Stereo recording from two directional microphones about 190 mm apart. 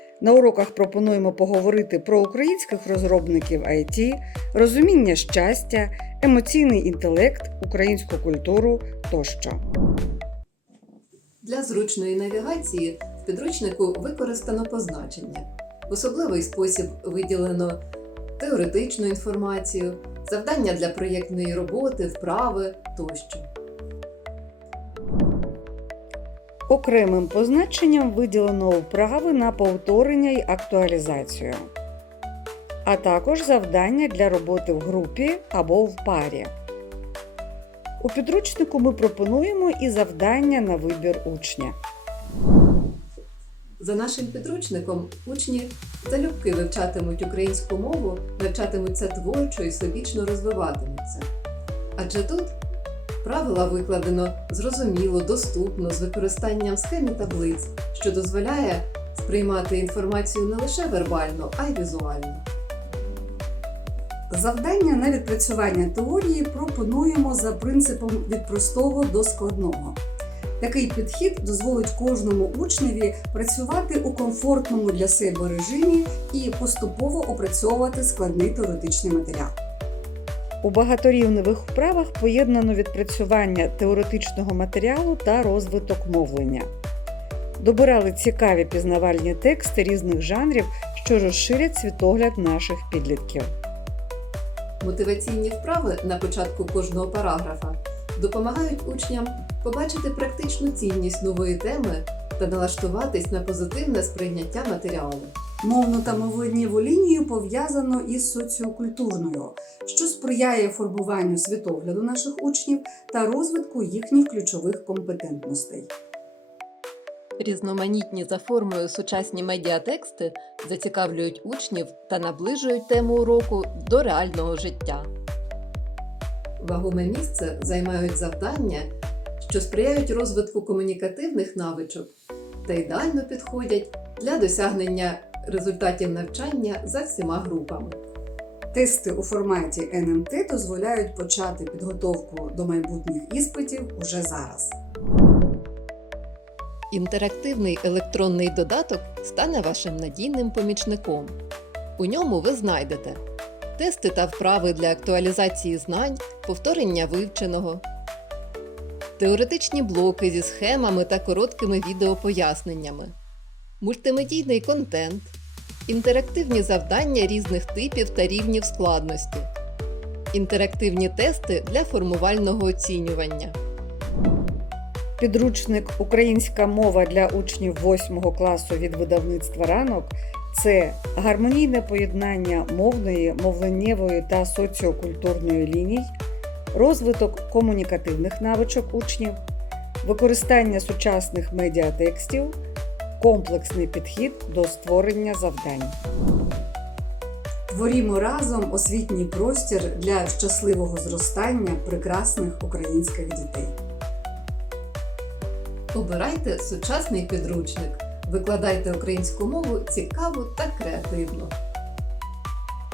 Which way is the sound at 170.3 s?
40° right (ahead or behind).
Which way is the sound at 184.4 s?
45° left (ahead or behind).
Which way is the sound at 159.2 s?
40° right (ahead or behind).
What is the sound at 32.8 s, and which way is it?
Speech, 45° left (ahead or behind).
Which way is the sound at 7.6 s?
Centre (ahead or behind).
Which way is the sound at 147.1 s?
40° right (ahead or behind).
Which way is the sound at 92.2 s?
Centre (ahead or behind).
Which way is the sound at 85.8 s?
Centre (ahead or behind).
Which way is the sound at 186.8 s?
40° left (ahead or behind).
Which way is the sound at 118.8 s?
25° right (ahead or behind).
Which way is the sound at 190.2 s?
45° left (ahead or behind).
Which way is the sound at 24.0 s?
Centre (ahead or behind).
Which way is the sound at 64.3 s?
Centre (ahead or behind).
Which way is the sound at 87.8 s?
45° left (ahead or behind).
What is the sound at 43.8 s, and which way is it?
Speech, 5° right (ahead or behind).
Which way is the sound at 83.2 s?
50° left (ahead or behind).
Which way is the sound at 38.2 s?
50° left (ahead or behind).